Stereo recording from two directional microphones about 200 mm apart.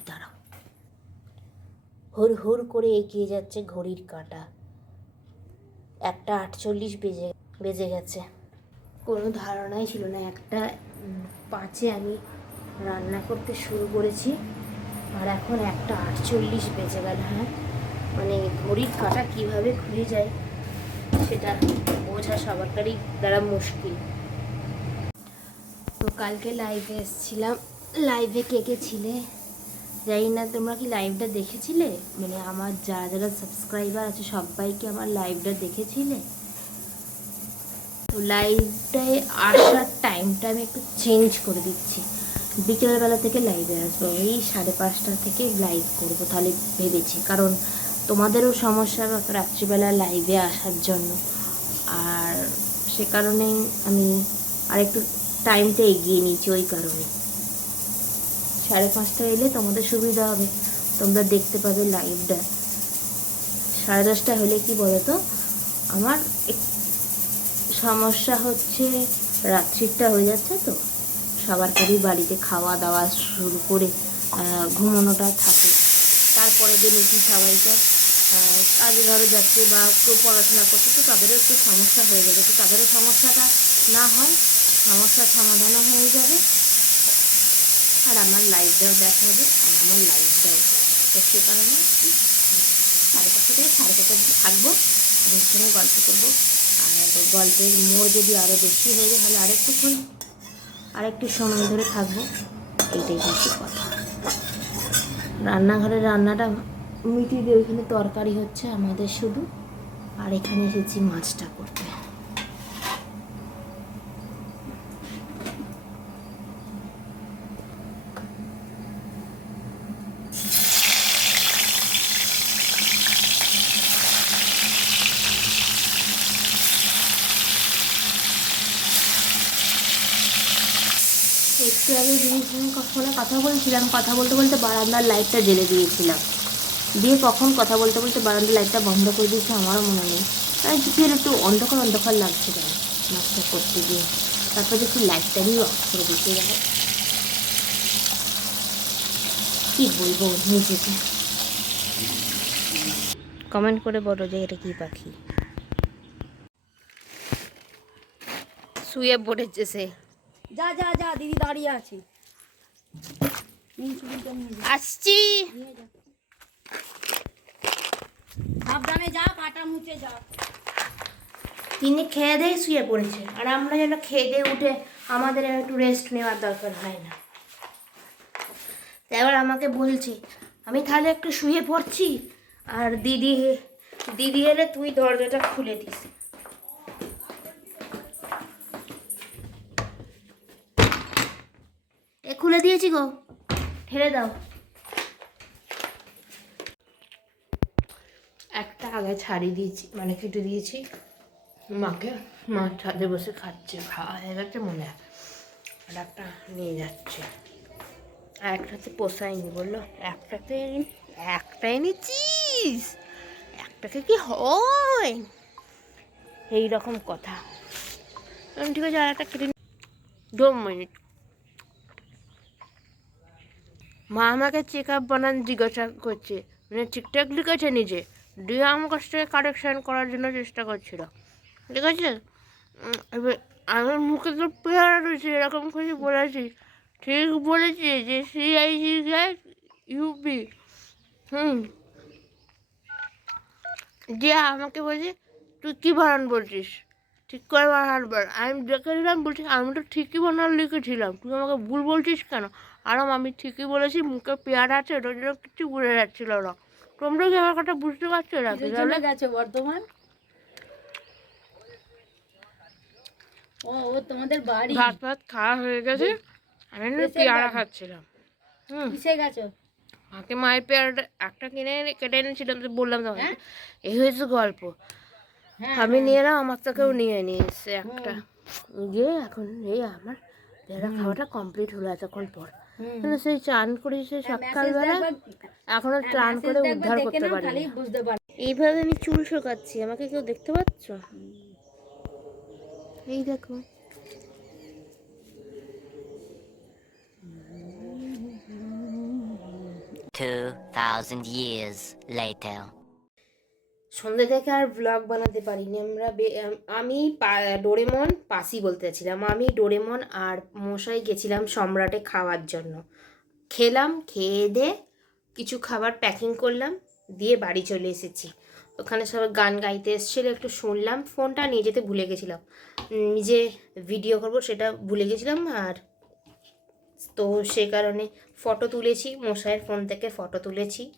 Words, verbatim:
দাঁড়াও। হুড় হুড় করে এগিয়ে যাচ্ছে ঘড়ির কাঁটা। একটা আটচল্লিশ বেজে বেজে গেছে। কোনো ধারণাই ছিল না একটা পাঁচে আমি রান্না করতে শুরু করেছি, আর এখন একটা আটচল্লিশ বেজে গেল। হ্যাঁ, মানে ঘড়ির কাঁটা কীভাবে ঘুরে যায় সেটা বোঝা সবারই দ্বারা মুশকিল। তো কালকে লাইভে এসেছিলাম, লাইভে কে কে ছিলে জানি না, তোমরা কি লাইভটা দেখেছিলে? মানে আমার যারা যারা সাবস্ক্রাইবার আছে সবাইকে আমার লাইভটা দেখেছিলে? তো লাইভটায় আসার টাইমটা আমি একটু চেঞ্জ করে দিচ্ছি। বিকেলবেলা থেকে লাইভে আসবো, এই সাড়ে পাঁচটা থেকে লাইভ করবো তাহলে ভেবেছি, কারণ তোমাদেরও সমস্যা হবে অত রাত্রিবেলা লাইভে আসার জন্য। আর সে কারণেই আমি আরেকটু টাইমটা এগিয়ে নিচ্ছি। ওই কারণে সাড়ে পাঁচটা এলে তোমাদের সুবিধা হবে, তোমরা দেখতে পাবে লাইভটা। সাড়ে দশটা হলে কি বলো তো, আমার সমস্যা হচ্ছে রাত্রিটা হয়ে যাচ্ছে, তো সবার কারই বাড়িতে খাওয়া দাওয়া শুরু করে ঘুমানোটা থাকে। তারপরে দিলে কি সবাই তো কাজে ধরে যাচ্ছে বা কেউ পড়াশোনা করছে, তো তাদেরও একটু সমস্যা হয়ে যাবে। তো তাদেরও সমস্যাটা না হয়, সমস্যার সমাধানও হয়ে যাবে, আর আমার লাইভটাও দেখা হবে, আর আমার লাইভটাও তো সে কারণে সাড়ে পাঁচটা থেকে সাড়ে পাঁচটা থাকবো, ওদের সঙ্গে গল্প করবো। আর গল্পের মোড় যদি আরও বেশি হয়ে যায় তাহলে আরেকটুক্ষণ আরেকটু সময় ধরে থাকবো, এইটাই হচ্ছে কথা। রান্নাঘরের রান্নাটা মিটিয়ে দিয়ে ওইখানে তরকারি হচ্ছে আমাদের শুধু, আর এখানে এসেছি মাছটা করতে। একটু আগে জিনিস ফোনে কথা বলছিলাম, কথা বলতে বলতে বারান্দার লাইটটা জ্বেলে দিয়েছিলাম, দিয়ে কখন কথা বলতে বলতে বারান্দার লাইটটা বন্ধ করে দিয়েছে আমারও মনে নেই। তাই ফের একটু অন্ধকার অন্ধকার লাগছে কেন মাছটা করতে গিয়ে, তারপরে একটু লাইটটা নিয়ে অফ করে দিতে যাবে। কী বলবো নিজেকে, কমেন্ট করে বলো যে এটা কী পাখি। শুয়ে পড়েছে সে, যা যা যা দিদি দাঁড়িয়ে আছি, আসছি। সাবধানে যা, কাটা মুছে যা। তিনি খেয়ে দিয়ে শুয়ে পড়েছে, আর আমরা যেন খেয়ে দিয়ে উঠে আমাদের একটু রেস্ট নেওয়ার দরকার হয় না। এবার আমাকে বলছে আমি তাহলে একটু শুয়ে পড়ছি, আর দিদি দিদি এলে তুই দরজাটা খুলে দিস। এ খুলে দিয়েছি গো, ঠেলে দাও। একটা আগে ছাড়িয়ে দিয়েছি, মানে কেটে দিয়েছি মাকে, মা ছাদে বসে খাচ্ছে, খাওয়া হয়ে গেছে মনে হয়, আর একটা নিয়ে যাচ্ছে। আর একটাতে পোষায়নি, বললো একটাতে একটা এনেছিস, একটাকে কি হয়, এই রকম কথা। ঠিক আছে, আর একটা কেটে দু মিনিট। মা আমাকে চেক আপ বানান জিজ্ঞাসা করছে, মানে ঠিকঠাক লিখেছে নিজে, দিয়ে আমার কাছ থেকে কারেকশান করার জন্য চেষ্টা করছিল। ঠিক আছে, এবার আমার মুখে তো পেয়ারা রয়েছে, এরকম করে বলেছি, ঠিক বলেছি যে সিআইসি গ্যাস ইউপি। হুম যে আমাকে বলছে তুই কী বানান বলছিস, ঠিক করে বানান বল। আমি দেখে দিলাম, বলছি আমি তো ঠিকই বানান লিখেছিলাম, তুই আমাকে ভুল বলছিস কেন? আর আমি ঠিকই বলেছি, মুখে পেয়ারা আছে, ওটার জন্য কিছু বোঝা যাচ্ছিল না। তোমরা কি আমার কথা বুঝতে পারছো না? গেছে বর্ধমান, ও ও তোমাদের বাড়ি। ভাত ভাত খাওয়া হয়ে গেছে, আমি পেয়ারা খাচ্ছিলাম। হুম কিসে গেছো? মাকে মায়ের পেয়ারাটা একটা কিনে কেটে এনেছিলাম, বললাম তোমাকে এই হয়েছে গল্প। আমি নিয়ে এলাম, আমার থেকেও নিয়ে নিয়ে এসছে একটা, গিয়ে এখন এই আমার পেয়ারা খাওয়াটা কমপ্লিট হলো এতক্ষণ পর। সেই চান করি সে সকালবেলা, এখনো চান করে উদ্ধার করতে পারি। এইভাবে আমি চুল শোকাচ্ছি, আমাকে কেউ দেখতে পাচ্ছ? এই দেখো, two thousand years later. সন্ধ্যে থেকে আর ব্লগ বানাতে পারিনি আমরা। আমি ডোরেমন পাসি বলতে চাচ্ছিলাম, আমি ডোরেমন আর মশাই গেছিলাম সম্রাটে খাওয়ার জন্য। খেলাম, খেয়ে দিয়ে কিছু খাবার প্যাকিং করলাম, দিয়ে বাড়ি চলে এসেছি। ওখানে সবাই গান গাইতে এসেছিলো, একটু শুনলাম। ফোনটা নিয়ে যেতে ভুলে গেছিলাম, নিজে ভিডিও করব সেটা ভুলে গেছিলাম, আর তো সে কারণে ফটো তুলেছি, মশাইয়ের ফোন থেকে ফটো তুলেছি।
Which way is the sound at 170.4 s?
10° left (ahead or behind).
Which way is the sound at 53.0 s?
5° left (ahead or behind).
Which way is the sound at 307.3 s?
15° left (ahead or behind).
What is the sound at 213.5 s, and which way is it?
Speech, 5° left (ahead or behind).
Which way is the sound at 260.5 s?
15° left (ahead or behind).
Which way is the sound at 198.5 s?
10° left (ahead or behind).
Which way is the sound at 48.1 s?
Centre (ahead or behind).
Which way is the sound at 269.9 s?
10° left (ahead or behind).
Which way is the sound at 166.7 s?
45° left (ahead or behind).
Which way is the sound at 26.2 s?
Centre (ahead or behind).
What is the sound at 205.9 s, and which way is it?
Speech, centre (ahead or behind).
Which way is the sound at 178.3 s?
15° left (ahead or behind).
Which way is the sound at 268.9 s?
60° left (ahead or behind).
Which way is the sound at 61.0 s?
10° left (ahead or behind).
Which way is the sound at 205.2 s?
10° left (ahead or behind).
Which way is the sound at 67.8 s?
10° left (ahead or behind).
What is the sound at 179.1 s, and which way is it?
A woman's voice, 5° left (ahead or behind).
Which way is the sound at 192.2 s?
15° left (ahead or behind).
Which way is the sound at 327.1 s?
10° left (ahead or behind).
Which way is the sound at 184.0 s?
Centre (ahead or behind).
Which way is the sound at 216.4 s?
10° left (ahead or behind).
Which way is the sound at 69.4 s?
10° left (ahead or behind).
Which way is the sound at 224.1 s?
10° left (ahead or behind).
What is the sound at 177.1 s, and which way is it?
Dog, 10° left (ahead or behind).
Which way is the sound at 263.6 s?
60° left (ahead or behind).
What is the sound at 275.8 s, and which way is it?
A woman's voice, 5° left (ahead or behind).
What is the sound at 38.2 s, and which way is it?
A woman's voice, 10° left (ahead or behind).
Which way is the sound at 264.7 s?
15° left (ahead or behind).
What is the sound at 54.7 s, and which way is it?
A woman's voice, 10° left (ahead or behind).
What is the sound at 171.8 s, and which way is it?
A woman's voice, centre (ahead or behind).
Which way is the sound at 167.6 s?
35° left (ahead or behind).